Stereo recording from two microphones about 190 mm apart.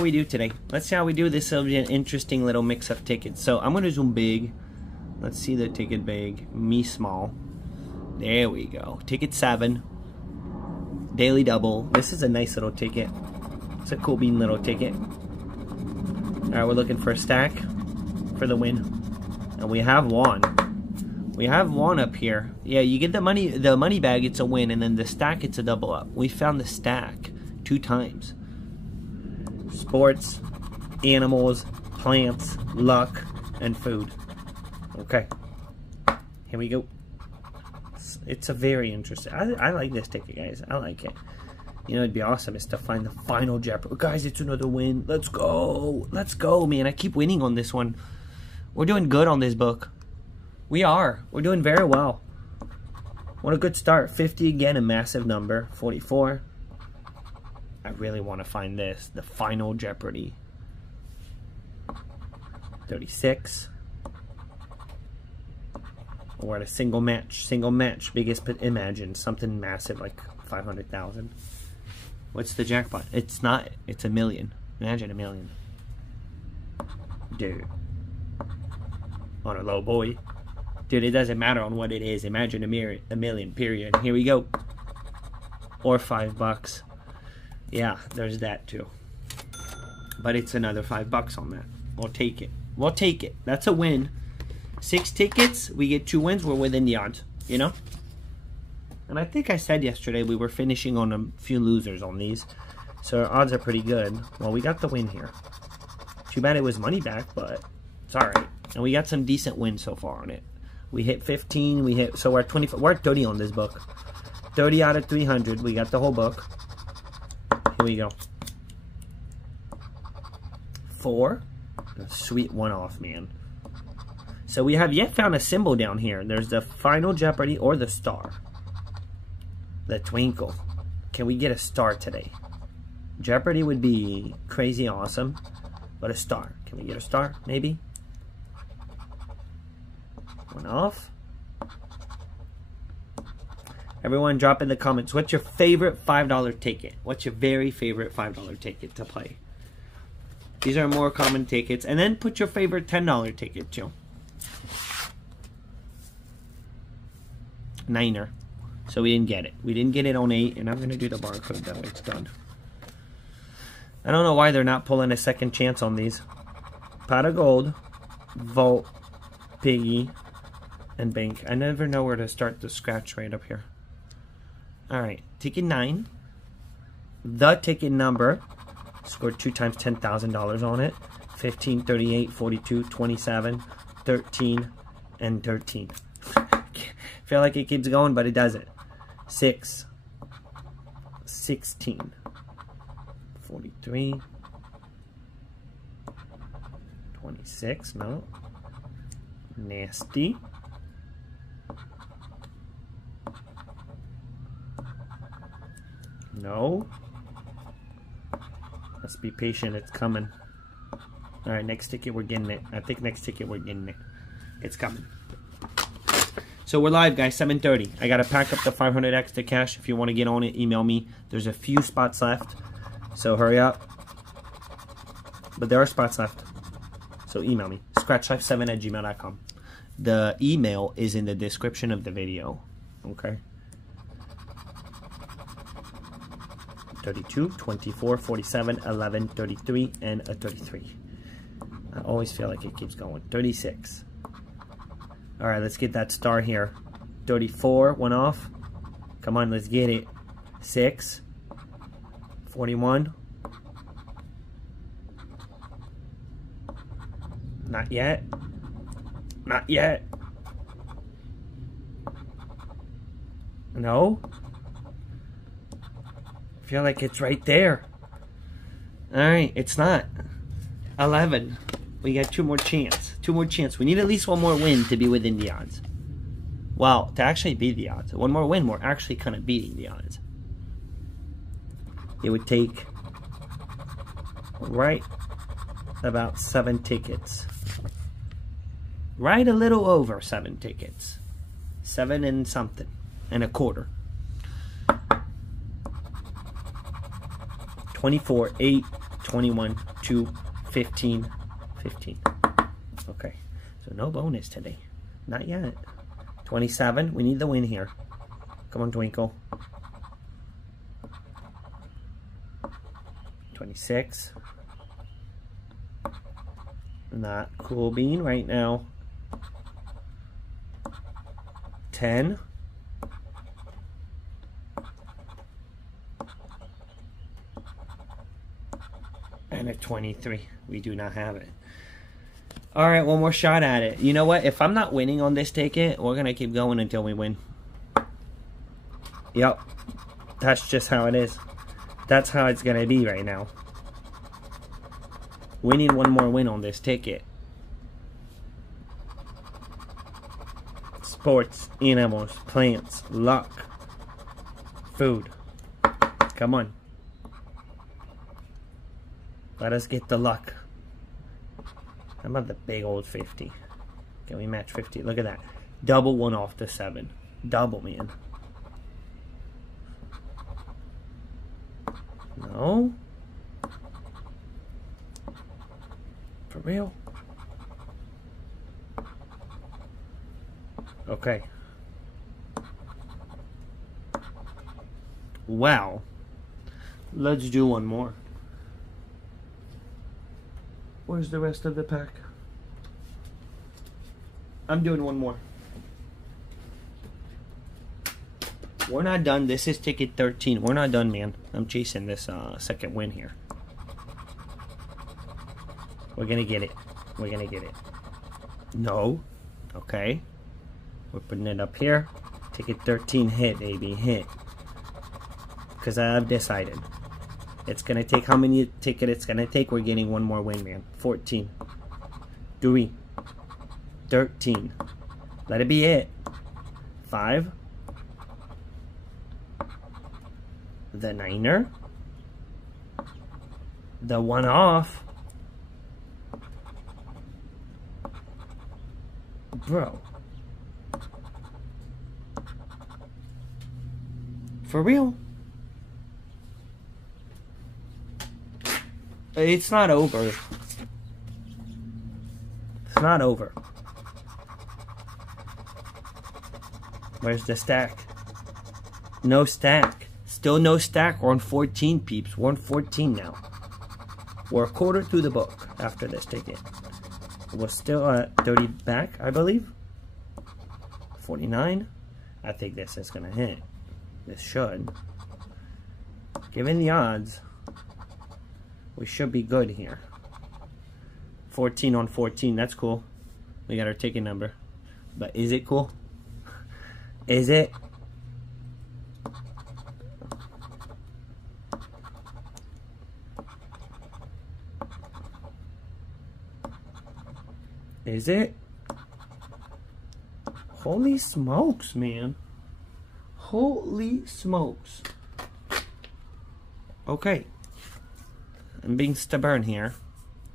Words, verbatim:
we do today. Let's see how we do this. It'll be an interesting little mix of tickets. So I'm gonna zoom big. Let's see the ticket big, me small. There we go. Ticket seven, daily double. This is a nice little ticket. It's a cool bean little ticket. All right, we're looking for a stack for the win, and we have one. We have one up here. Yeah, you get the money, the money bag, it's a win, and then the stack, it's a double up. We found the stack two times. Sports, animals, plants, luck, and food. Okay, here we go. It's, it's a very interesting. I, I like this ticket, guys. I like it. You know, it'd be awesome is to find the final Jeopardy. Guys, it's another win. Let's go. Let's go, man. I keep winning on this one. We're doing good on this book. We are. We're doing very well. What a good start. fifty again, a massive number. forty-four. I really want to find this. The final Jeopardy. thirty-six. We're at a single match. Single match. Biggest, but imagine something massive like five hundred thousand. What's the jackpot? It's not. It's a million. Imagine a million. Dude. On a low boy. Dude, it doesn't matter on what it is. Imagine a, mir a million, period. Here we go. Or five bucks. Yeah, there's that too. But it's another five bucks on that. We'll take it. We'll take it. That's a win. Six tickets, we get two wins, we're within the odds, you know? And I think I said yesterday we were finishing on a few losers on these. So our odds are pretty good. Well, we got the win here. Too bad it was money back, but it's alright. And we got some decent wins so far on it. We hit fifteen, we hit, so we're at twenty, we're at thirty on this book. thirty out of three hundred, we got the whole book. Here we go. Four. A sweet one off, man. So we have yet found a symbol down here. There's the final Jeopardy or the star. The twinkle. Can we get a star today? Jeopardy would be crazy awesome. But a star. Can we get a star? Maybe? One off. Everyone drop in the comments. What's your favorite five dollar ticket? What's your very favorite five dollar ticket to play? These are more common tickets. And then put your favorite ten dollar ticket too. Niner. So we didn't get it. We didn't get it on eight, and I'm going to do the barcode that way it's done. I don't know why they're not pulling a second chance on these. Pot of gold, Vault, Piggy, and Bank. I never know where to start the scratch right up here. Alright, ticket nine. The ticket number. Scored two times ten thousand dollars on it. fifteen, thirty-eight, forty-two, twenty-seven, thirteen, and thirteen. Feel like it keeps going, but it doesn't. six, sixteen, forty-three, twenty-six, no, nasty, no, let's be patient, it's coming. Alright, next ticket we're getting it. I think next ticket we're getting it. It's coming. So we're live, guys, seven thirty. I got to pack up the five hundred X to cash. If you want to get on it, email me. There's a few spots left, so hurry up. But there are spots left, so email me. scratch life seven at gmail dot com. The email is in the description of the video, okay? thirty-two, twenty-four, forty-seven, eleven, thirty-three, and a thirty-three. I always feel like it keeps going. thirty-six. Alright, let's get that star here. thirty-four, one off. Come on, let's get it. six. forty-one. Not yet. Not yet. No. I feel like it's right there. Alright, it's not. eleven. We got two more chance. Two more chance. We need at least one more win to be within the odds. Well, to actually beat the odds. One more win, we're actually kind of beating the odds. It would take right about seven tickets. Right a little over seven tickets. Seven and something. And a quarter. twenty-four, eight, twenty-one, two, fifteen, fifteen. Okay. So no bonus today. Not yet. twenty-seven. We need the win here. Come on, Twinkle. twenty-six. Not Cool Bean right now. ten. And a twenty-three. We do not have it. Alright, one more shot at it. You know what? If I'm not winning on this ticket, we're going to keep going until we win. Yep. That's just how it is. That's how it's going to be right now. We need one more win on this ticket. Sports, animals, plants, luck, food. Come on. Let us get the luck. How about the big old fifty? Can we match fifty? Look at that. Double one off the seven. Double, man. No? For real? Okay. Wow. Let's do one more. Where's the rest of the pack? I'm doing one more. We're not done. This is ticket thirteen. We're not done, man. I'm chasing this uh, second win here. We're gonna get it. We're gonna get it. No. Okay. We're putting it up here. Ticket thirteen hit, baby. Hit. Because I've decided. It's going to take how many ticket it's going to take? We're getting one more win, man. fourteen. three. thirteen. Let it be it. five. The niner. The one off. Bro. For real? It's not over. It's not over. Where's the stack? No stack. Still no stack. We're on fourteen, peeps. We're on fourteen now. We're a quarter through the book after this ticket. We're still at thirty back, I believe. forty-nine. I think this is going to hit. This should. Given the odds, we should be good here. fourteen on fourteen, that's cool. We got our ticket number. But is it cool? Is it? Is it? Holy smokes, man. Holy smokes. Okay. I'm being stubborn here.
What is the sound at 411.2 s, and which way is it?
Speech, 15° left (ahead or behind).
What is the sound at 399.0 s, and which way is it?
Speech, centre (ahead or behind).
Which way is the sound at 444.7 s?
Centre (ahead or behind).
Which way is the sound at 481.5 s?
15° left (ahead or behind).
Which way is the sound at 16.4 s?
10° left (ahead or behind).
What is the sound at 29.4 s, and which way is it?
Speech, 15° left (ahead or behind).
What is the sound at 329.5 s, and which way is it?
Speech, 10° left (ahead or behind).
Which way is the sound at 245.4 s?
15° left (ahead or behind).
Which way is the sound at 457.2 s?
15° left (ahead or behind).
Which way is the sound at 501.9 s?
5° right (ahead or behind).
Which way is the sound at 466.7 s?
Centre (ahead or behind).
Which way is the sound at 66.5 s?
10° left (ahead or behind).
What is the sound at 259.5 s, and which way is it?
Speech, 10° left (ahead or behind).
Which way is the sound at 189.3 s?
20° left (ahead or behind).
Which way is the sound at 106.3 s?
15° left (ahead or behind).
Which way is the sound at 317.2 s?
10° left (ahead or behind).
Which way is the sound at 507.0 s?
Centre (ahead or behind).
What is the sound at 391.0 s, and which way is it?
Speech, 5° right (ahead or behind).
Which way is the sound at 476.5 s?
15° left (ahead or behind).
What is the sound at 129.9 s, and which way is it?
Speech, 15° left (ahead or behind).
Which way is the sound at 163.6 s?
5° left (ahead or behind).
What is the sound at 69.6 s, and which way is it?
Speech, 15° left (ahead or behind).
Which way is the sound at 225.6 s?
15° left (ahead or behind).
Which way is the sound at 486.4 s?
10° left (ahead or behind).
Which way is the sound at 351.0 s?
15° left (ahead or behind).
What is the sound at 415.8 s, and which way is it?
Speech, 15° left (ahead or behind).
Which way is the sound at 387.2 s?
5° right (ahead or behind).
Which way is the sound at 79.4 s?
10° left (ahead or behind).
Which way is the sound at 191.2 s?
15° left (ahead or behind).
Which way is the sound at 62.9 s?
10° left (ahead or behind).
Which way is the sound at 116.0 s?
15° left (ahead or behind).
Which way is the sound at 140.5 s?
15° left (ahead or behind).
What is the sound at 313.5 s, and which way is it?
Speech, 15° left (ahead or behind).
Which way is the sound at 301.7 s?
10° left (ahead or behind).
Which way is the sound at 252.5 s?
15° left (ahead or behind).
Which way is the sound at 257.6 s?
10° left (ahead or behind).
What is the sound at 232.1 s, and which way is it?
Speech, 10° left (ahead or behind).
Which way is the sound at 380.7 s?
10° left (ahead or behind).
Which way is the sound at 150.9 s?
Centre (ahead or behind).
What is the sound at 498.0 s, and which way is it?
Speech, 15° left (ahead or behind).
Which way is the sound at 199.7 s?
15° left (ahead or behind).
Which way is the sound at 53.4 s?
15° left (ahead or behind).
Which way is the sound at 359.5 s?
15° left (ahead or behind).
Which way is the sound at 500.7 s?
15° left (ahead or behind).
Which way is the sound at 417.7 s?
15° left (ahead or behind).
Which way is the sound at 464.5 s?
15° left (ahead or behind).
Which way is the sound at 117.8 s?
15° left (ahead or behind).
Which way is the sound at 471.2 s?
15° left (ahead or behind).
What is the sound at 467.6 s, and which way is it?
Speech, 15° left (ahead or behind).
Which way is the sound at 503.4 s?
Centre (ahead or behind).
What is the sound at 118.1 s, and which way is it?
Shuffling cards, 5° left (ahead or behind).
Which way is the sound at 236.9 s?
15° left (ahead or behind).